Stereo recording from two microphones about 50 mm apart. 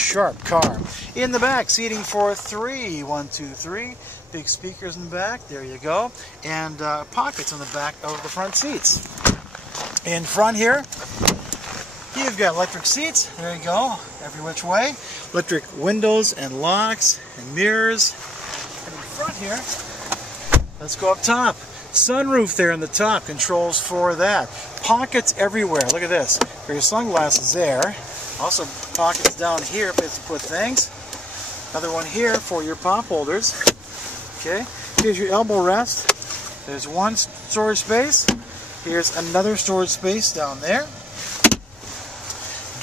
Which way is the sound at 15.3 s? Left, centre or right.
Centre.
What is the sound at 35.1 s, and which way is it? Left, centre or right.
Speech, left.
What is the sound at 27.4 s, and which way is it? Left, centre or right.
Speech, left.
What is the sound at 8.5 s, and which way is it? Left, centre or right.
Speech, right.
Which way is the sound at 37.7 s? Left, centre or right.
Left.